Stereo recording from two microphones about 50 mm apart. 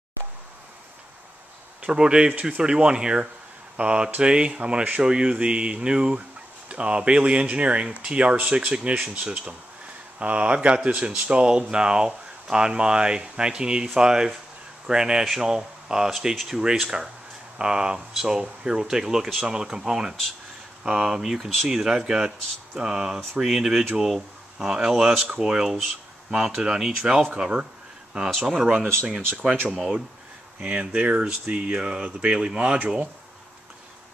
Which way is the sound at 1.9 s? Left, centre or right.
Centre.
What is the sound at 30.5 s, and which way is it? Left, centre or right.
Speech, right.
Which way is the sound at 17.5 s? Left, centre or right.
Centre.